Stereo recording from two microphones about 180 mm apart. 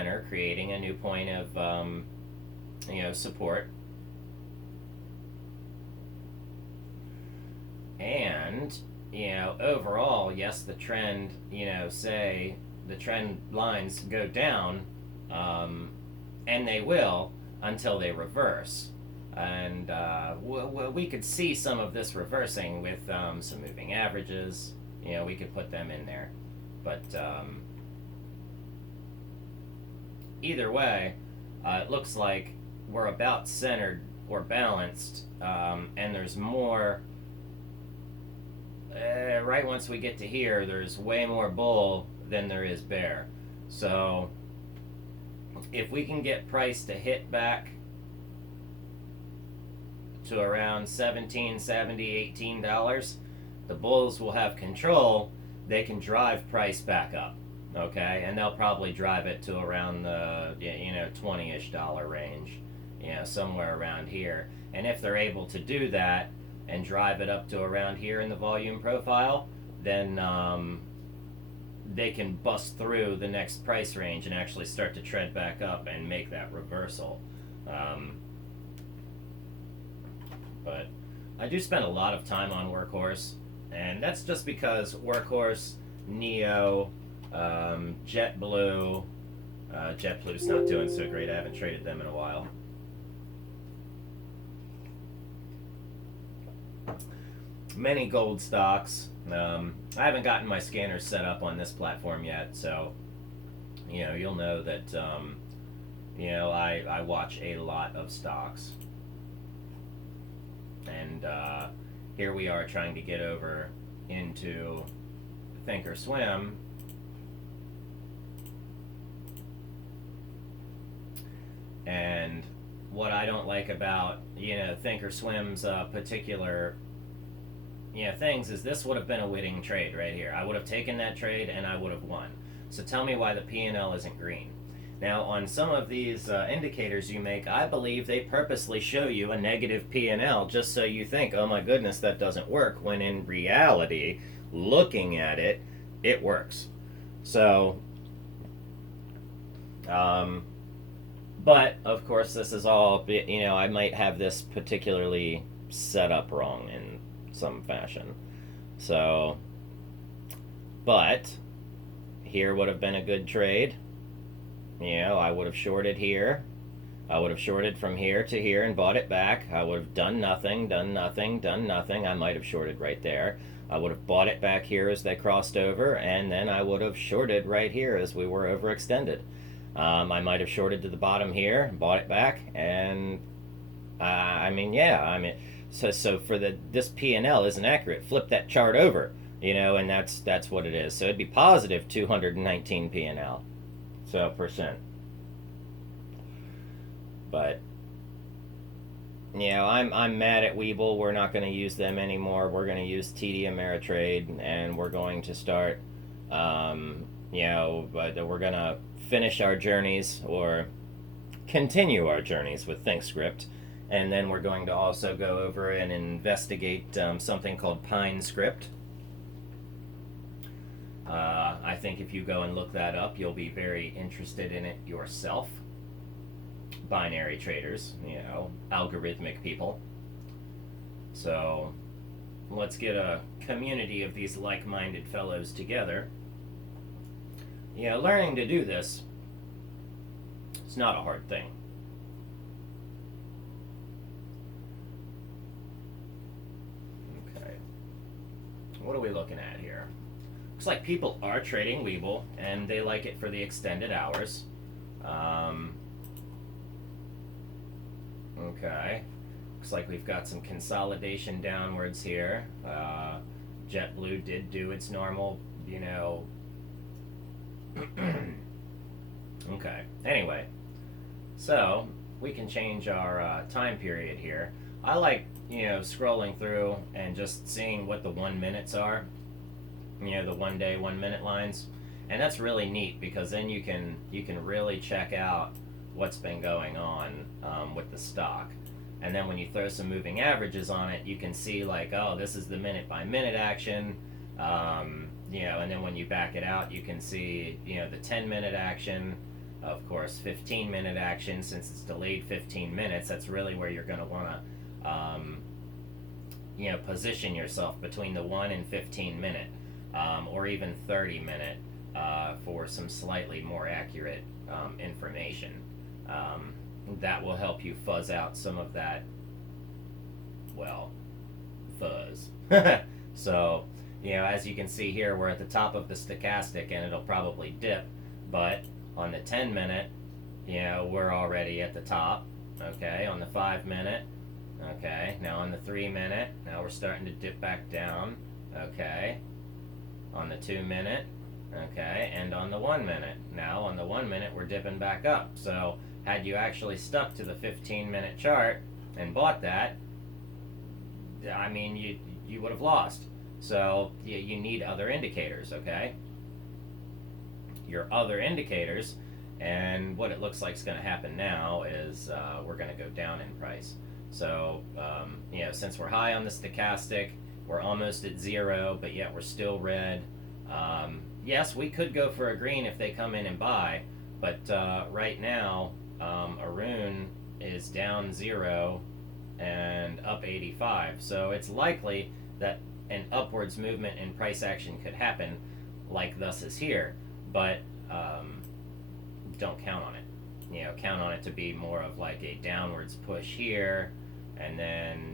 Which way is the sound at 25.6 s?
50° right (ahead or behind).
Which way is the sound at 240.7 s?
50° right (ahead or behind).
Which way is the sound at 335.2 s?
50° right (ahead or behind).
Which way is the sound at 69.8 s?
50° right (ahead or behind).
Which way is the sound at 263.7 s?
50° right (ahead or behind).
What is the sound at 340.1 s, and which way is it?
Speech, 50° right (ahead or behind).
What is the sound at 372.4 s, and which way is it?
Speech, 50° right (ahead or behind).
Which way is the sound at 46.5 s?
50° right (ahead or behind).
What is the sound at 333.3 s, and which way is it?
Speech, 50° right (ahead or behind).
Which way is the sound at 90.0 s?
50° right (ahead or behind).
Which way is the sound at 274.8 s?
50° right (ahead or behind).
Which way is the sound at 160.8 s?
45° right (ahead or behind).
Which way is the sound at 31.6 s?
50° right (ahead or behind).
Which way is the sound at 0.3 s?
50° right (ahead or behind).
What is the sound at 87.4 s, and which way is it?
Speech, 50° right (ahead or behind).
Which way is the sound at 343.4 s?
50° right (ahead or behind).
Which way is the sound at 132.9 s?
50° right (ahead or behind).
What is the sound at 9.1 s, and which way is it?
Speech, 50° right (ahead or behind).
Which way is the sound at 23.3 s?
50° right (ahead or behind).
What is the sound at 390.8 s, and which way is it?
Speech, 50° right (ahead or behind).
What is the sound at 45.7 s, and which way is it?
Speech, 50° right (ahead or behind).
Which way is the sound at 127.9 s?
50° right (ahead or behind).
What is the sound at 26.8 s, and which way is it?
Speech, 50° right (ahead or behind).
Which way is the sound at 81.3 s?
50° right (ahead or behind).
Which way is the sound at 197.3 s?
40° right (ahead or behind).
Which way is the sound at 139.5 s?
55° right (ahead or behind).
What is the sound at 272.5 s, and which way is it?
Speech, 50° right (ahead or behind).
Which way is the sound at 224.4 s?
50° right (ahead or behind).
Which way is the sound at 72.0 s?
50° right (ahead or behind).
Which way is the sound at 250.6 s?
50° right (ahead or behind).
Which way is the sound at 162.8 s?
45° right (ahead or behind).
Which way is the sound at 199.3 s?
40° right (ahead or behind).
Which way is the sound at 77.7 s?
50° right (ahead or behind).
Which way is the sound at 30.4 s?
50° right (ahead or behind).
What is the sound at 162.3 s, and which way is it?
Speech, 45° right (ahead or behind).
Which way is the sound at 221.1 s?
50° right (ahead or behind).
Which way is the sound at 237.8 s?
50° right (ahead or behind).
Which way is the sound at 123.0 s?
50° right (ahead or behind).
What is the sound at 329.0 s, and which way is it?
Speech, 50° right (ahead or behind).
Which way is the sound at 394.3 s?
50° right (ahead or behind).